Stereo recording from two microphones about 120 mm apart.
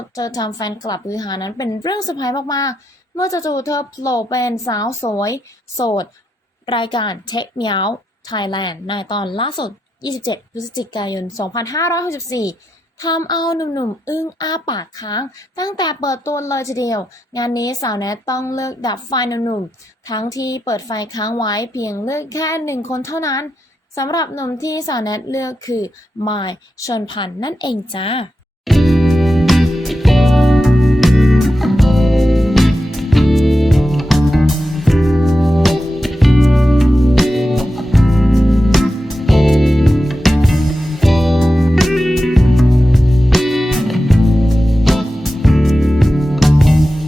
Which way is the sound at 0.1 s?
30° left (ahead or behind).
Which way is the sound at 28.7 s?
Centre (ahead or behind).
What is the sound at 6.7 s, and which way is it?
A woman's voice, 40° left (ahead or behind).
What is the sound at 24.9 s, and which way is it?
A woman's voice, 30° left (ahead or behind).